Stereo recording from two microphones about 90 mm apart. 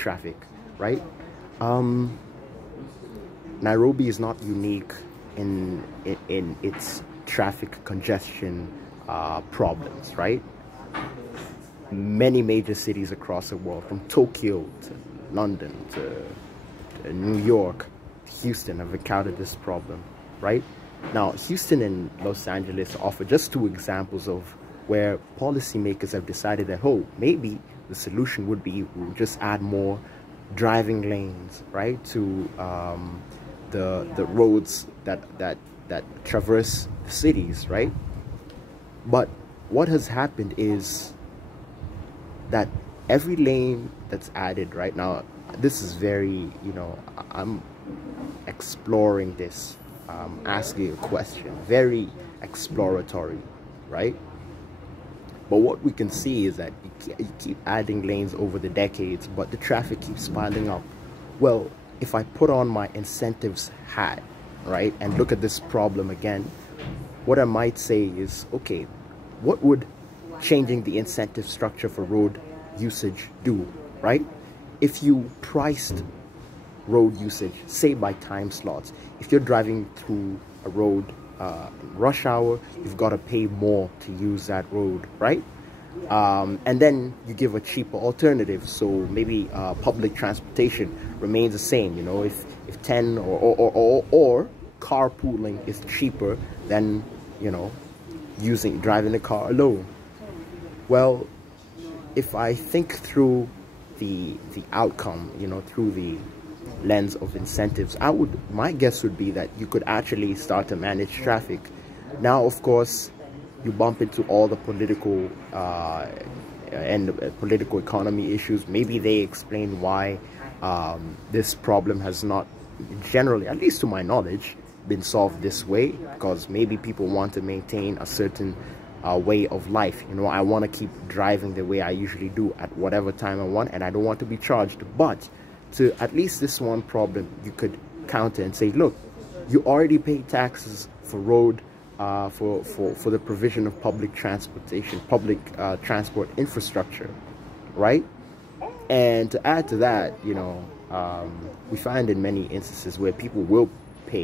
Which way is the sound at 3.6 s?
40° left (ahead or behind).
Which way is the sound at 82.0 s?
30° left (ahead or behind).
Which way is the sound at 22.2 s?
20° left (ahead or behind).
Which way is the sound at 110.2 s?
30° left (ahead or behind).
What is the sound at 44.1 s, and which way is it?
Speech, 30° left (ahead or behind).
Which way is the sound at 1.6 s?
30° left (ahead or behind).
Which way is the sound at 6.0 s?
30° left (ahead or behind).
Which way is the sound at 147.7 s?
30° left (ahead or behind).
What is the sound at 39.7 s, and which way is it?
Speech, 35° left (ahead or behind).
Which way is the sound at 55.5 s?
40° left (ahead or behind).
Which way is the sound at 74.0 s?
25° left (ahead or behind).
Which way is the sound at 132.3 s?
25° left (ahead or behind).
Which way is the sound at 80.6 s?
20° left (ahead or behind).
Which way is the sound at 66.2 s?
25° left (ahead or behind).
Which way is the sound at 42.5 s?
35° left (ahead or behind).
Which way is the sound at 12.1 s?
30° left (ahead or behind).